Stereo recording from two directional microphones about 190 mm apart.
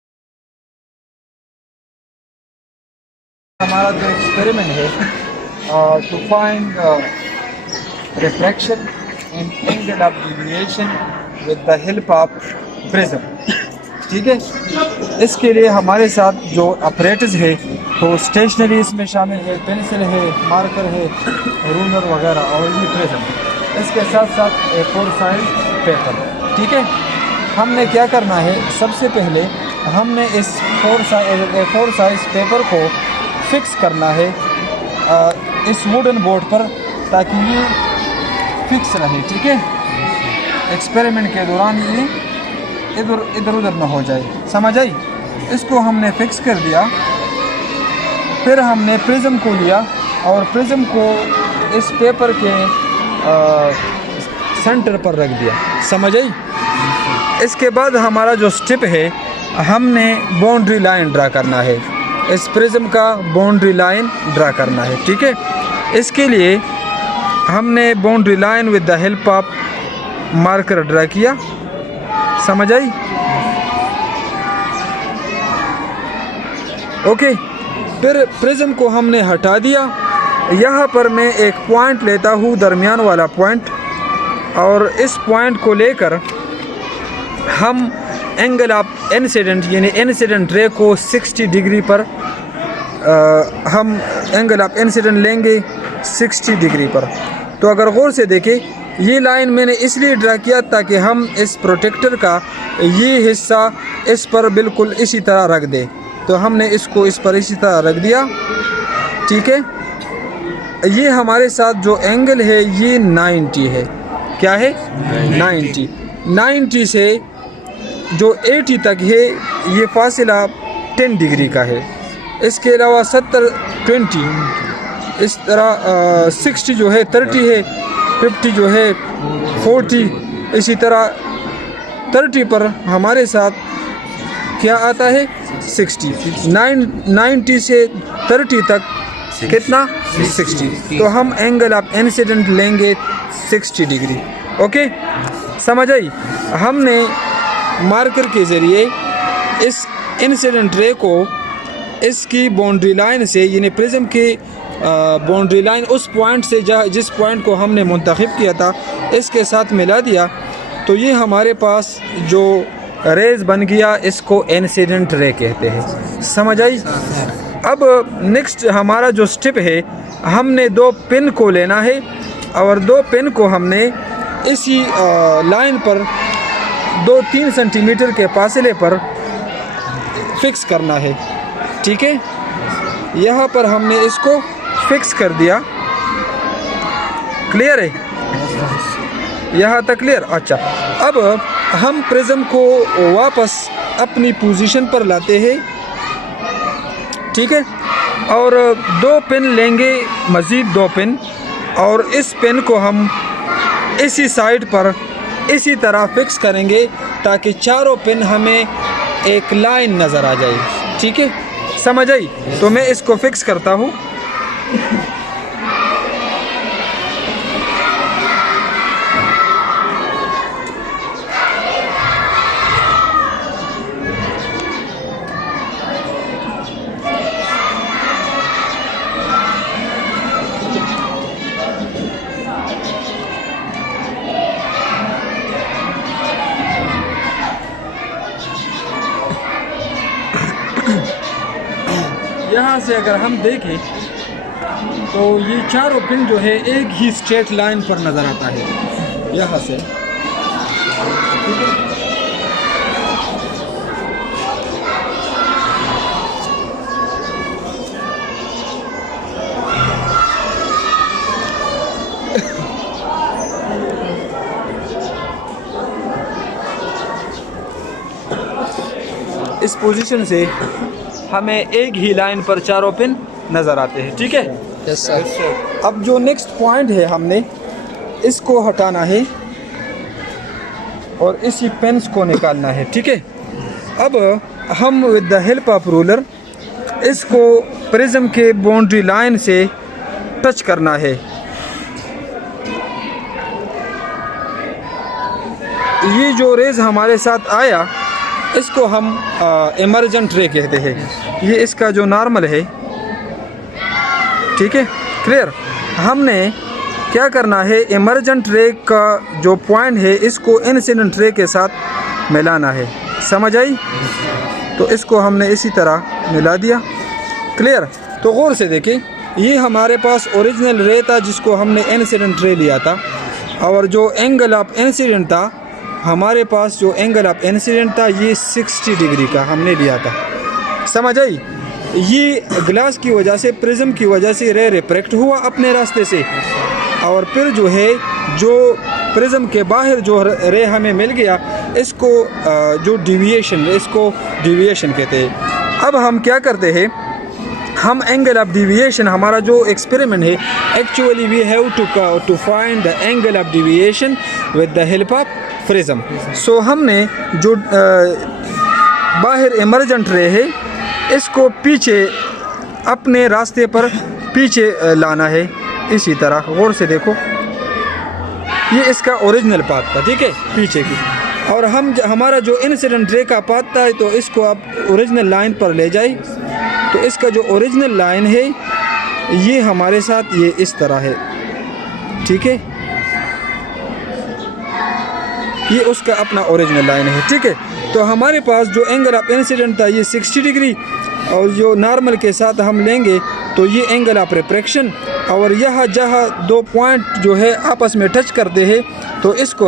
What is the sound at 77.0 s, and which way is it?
A man's voice, 10° right (ahead or behind).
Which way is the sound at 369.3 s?
30° right (ahead or behind).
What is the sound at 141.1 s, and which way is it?
Speech, 15° right (ahead or behind).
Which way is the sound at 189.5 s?
10° right (ahead or behind).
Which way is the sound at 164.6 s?
10° right (ahead or behind).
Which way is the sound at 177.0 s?
20° right (ahead or behind).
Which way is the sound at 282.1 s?
30° right (ahead or behind).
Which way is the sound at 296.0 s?
20° left (ahead or behind).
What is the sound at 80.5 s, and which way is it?
A man's voice, 10° right (ahead or behind).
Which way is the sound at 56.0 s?
25° right (ahead or behind).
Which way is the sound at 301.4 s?
5° left (ahead or behind).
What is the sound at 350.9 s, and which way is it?
A man's voice, 40° right (ahead or behind).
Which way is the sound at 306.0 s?
15° right (ahead or behind).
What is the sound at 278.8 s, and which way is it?
Speech, 20° right (ahead or behind).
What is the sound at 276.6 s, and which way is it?
Speech, 30° right (ahead or behind).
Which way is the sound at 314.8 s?
15° right (ahead or behind).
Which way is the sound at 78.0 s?
35° right (ahead or behind).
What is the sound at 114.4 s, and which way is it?
A man's voice, 5° right (ahead or behind).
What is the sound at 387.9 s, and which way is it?
Speech, 30° right (ahead or behind).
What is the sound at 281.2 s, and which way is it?
Speech, 30° right (ahead or behind).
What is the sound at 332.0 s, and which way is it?
A man's voice, 35° right (ahead or behind).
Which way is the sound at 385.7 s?
40° right (ahead or behind).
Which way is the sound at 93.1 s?
10° right (ahead or behind).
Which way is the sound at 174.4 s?
35° right (ahead or behind).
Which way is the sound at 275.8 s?
20° right (ahead or behind).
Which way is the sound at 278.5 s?
30° right (ahead or behind).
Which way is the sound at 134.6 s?
25° right (ahead or behind).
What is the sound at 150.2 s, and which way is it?
A man's voice, 40° right (ahead or behind).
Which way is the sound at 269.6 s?
15° left (ahead or behind).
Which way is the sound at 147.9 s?
35° right (ahead or behind).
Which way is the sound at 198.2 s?
10° left (ahead or behind).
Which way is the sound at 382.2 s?
45° right (ahead or behind).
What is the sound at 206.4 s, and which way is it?
Speech, 35° right (ahead or behind).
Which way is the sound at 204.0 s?
Centre (ahead or behind).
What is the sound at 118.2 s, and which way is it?
Speech, 25° right (ahead or behind).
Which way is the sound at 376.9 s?
45° right (ahead or behind).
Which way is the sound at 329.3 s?
45° right (ahead or behind).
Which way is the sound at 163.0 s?
15° right (ahead or behind).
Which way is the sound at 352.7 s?
45° right (ahead or behind).